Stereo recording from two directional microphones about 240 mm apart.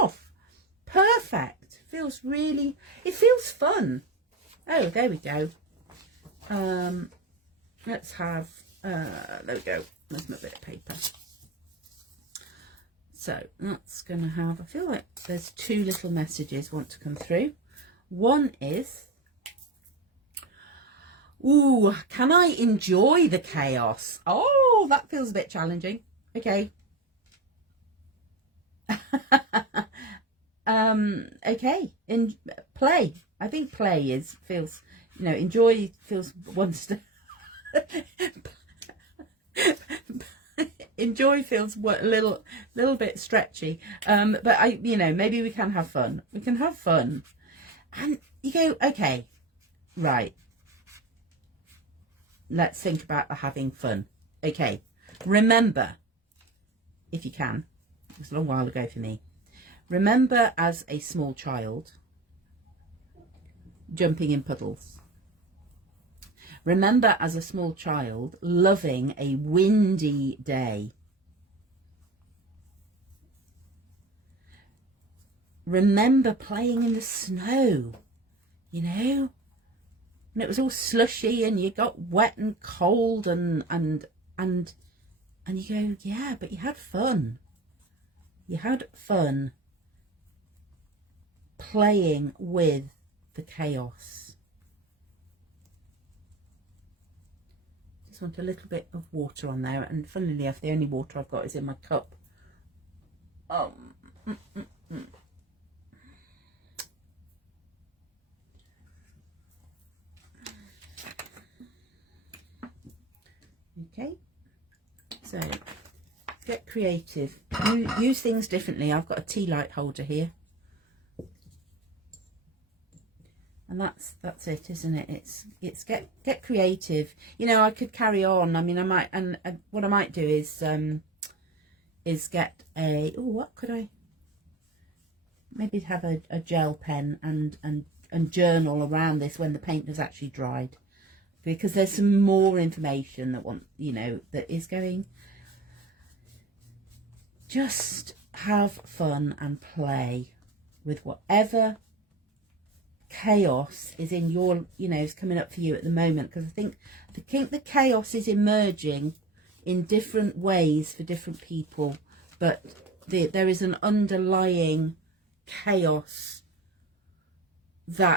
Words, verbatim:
off. Perfect. Feels really, it feels fun. Oh, there we go. Um, let's have, uh, there we go. There's my bit of paper. So that's going to have, I feel like there's two little messages want to come through. One is, ooh, can I enjoy the chaos? Oh, that feels a bit challenging. Okay. um, okay. In play. I think play is, feels, you know, enjoy feels one step. Enjoy feels a little, little bit stretchy. Um, but I, you know, maybe we can have fun. We can have fun. And you go, okay, right. Let's think about the having fun. Okay. Remember, if you can, it was a long while ago for me. Remember as a small child, jumping in puddles. Remember as a small child, loving a windy day. Remember playing in the snow, you know, and it was all slushy and you got wet and cold and, and, and, and you go, yeah, but you had fun. You had fun playing with the chaos. Just want a little bit of water on there, and funnily enough, the only water I've got is in my cup. Um, mm, mm, mm. Okay, so get creative. Use things differently. I've got a tea light holder here, and that's that's it, isn't it? It's it's get get creative. You know, I could carry on. I mean, I might, and uh, what I might do is um is get a oh, what could I maybe have a, a gel pen and and and journal around this when the paint has actually dried. Because there's some more information that want, you know, that is going. Just have fun and play with whatever chaos is in your, you know, is coming up for you at the moment. Because I think, I think the chaos is emerging in different ways for different people. But the, there is an underlying chaos that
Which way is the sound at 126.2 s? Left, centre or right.
Right.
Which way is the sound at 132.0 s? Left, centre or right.
Right.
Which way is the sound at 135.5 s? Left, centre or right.
Right.